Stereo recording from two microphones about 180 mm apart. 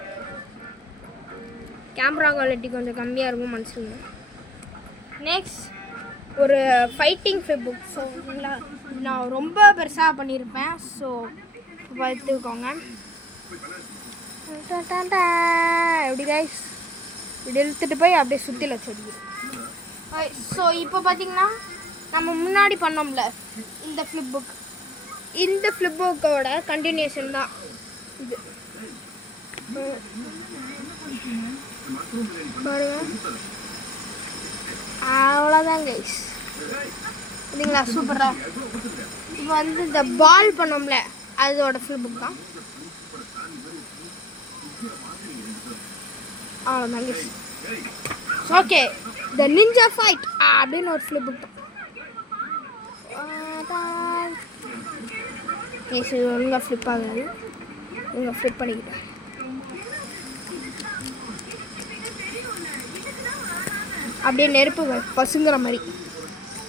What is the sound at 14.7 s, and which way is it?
Speech, 10° right (ahead or behind).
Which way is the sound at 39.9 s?
20° left (ahead or behind).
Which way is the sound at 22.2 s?
5° right (ahead or behind).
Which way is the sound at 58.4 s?
15° left (ahead or behind).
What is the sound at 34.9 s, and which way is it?
Babbling, 20° left (ahead or behind).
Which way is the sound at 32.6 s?
20° left (ahead or behind).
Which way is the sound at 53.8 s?
20° left (ahead or behind).